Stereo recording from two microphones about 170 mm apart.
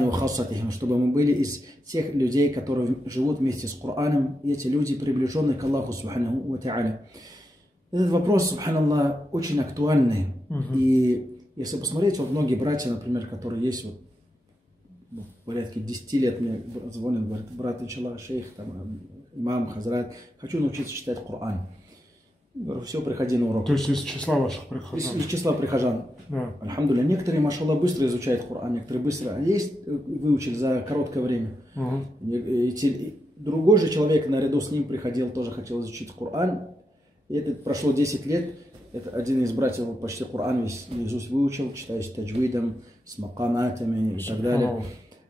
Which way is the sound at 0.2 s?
20° right (ahead or behind).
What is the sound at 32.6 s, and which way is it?
Speech, 20° right (ahead or behind).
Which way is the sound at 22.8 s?
15° right (ahead or behind).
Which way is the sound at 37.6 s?
20° right (ahead or behind).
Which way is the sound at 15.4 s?
20° right (ahead or behind).